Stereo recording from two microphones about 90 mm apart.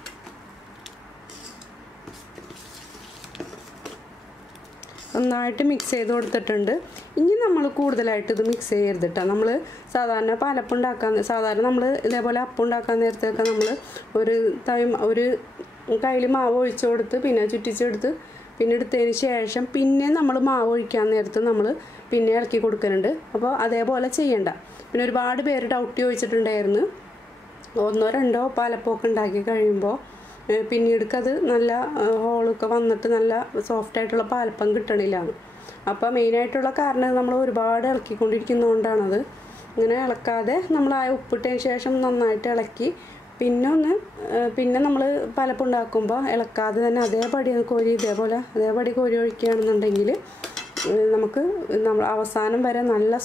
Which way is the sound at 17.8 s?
25° left (ahead or behind).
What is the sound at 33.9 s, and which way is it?
A woman's voice, 35° left (ahead or behind).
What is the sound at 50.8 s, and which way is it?
Speech, 25° left (ahead or behind).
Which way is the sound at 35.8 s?
35° left (ahead or behind).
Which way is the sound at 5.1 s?
35° left (ahead or behind).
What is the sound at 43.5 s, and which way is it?
A woman's voice, 25° left (ahead or behind).